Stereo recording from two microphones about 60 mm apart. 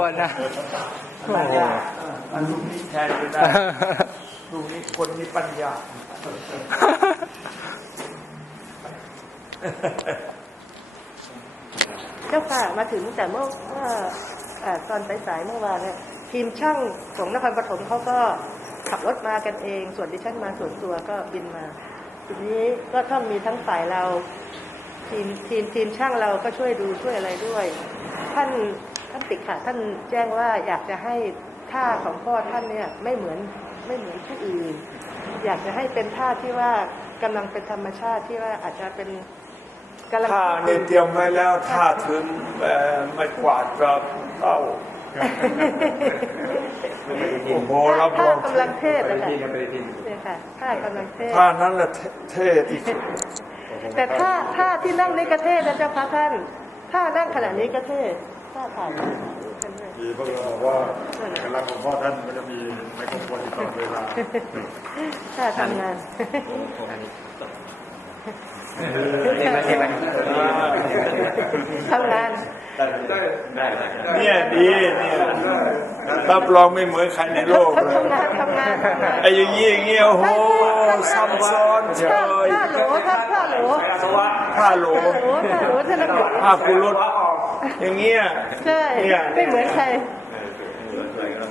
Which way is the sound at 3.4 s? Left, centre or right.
Left.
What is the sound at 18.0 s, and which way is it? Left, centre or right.
Speech, left.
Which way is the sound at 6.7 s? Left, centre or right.
Left.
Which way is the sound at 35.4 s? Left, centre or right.
Left.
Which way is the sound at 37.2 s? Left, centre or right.
Centre.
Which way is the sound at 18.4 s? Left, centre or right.
Left.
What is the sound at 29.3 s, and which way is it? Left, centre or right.
A man's voice, centre.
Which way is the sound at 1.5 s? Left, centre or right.
Right.